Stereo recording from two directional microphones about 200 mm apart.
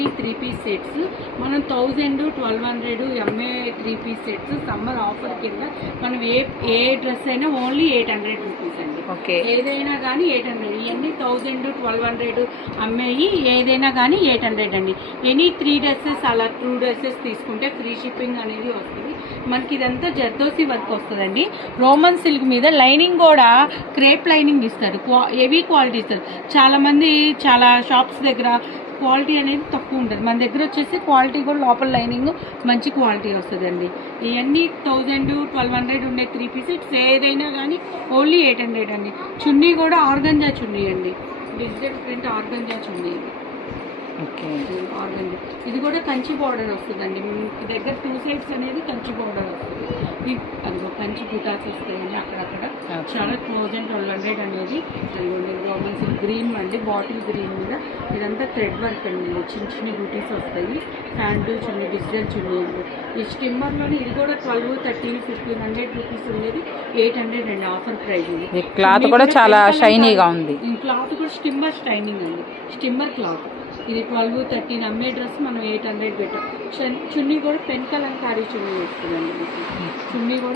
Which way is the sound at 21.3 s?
25° right (ahead or behind).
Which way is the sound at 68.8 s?
Centre (ahead or behind).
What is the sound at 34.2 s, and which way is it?
A woman's voice, 30° right (ahead or behind).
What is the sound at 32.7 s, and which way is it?
Speech, 45° right (ahead or behind).